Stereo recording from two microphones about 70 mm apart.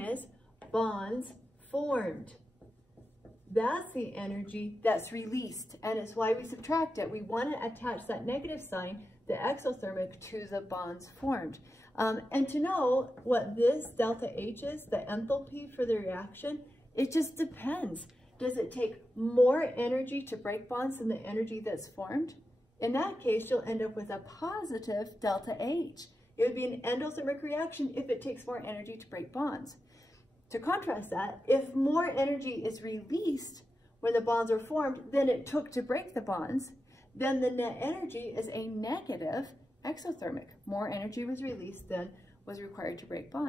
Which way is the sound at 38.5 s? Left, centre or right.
Left.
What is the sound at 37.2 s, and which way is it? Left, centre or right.
Speech, left.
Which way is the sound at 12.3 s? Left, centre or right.
Left.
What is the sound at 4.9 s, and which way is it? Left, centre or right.
A woman's voice, left.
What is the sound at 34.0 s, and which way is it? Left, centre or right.
Speech, left.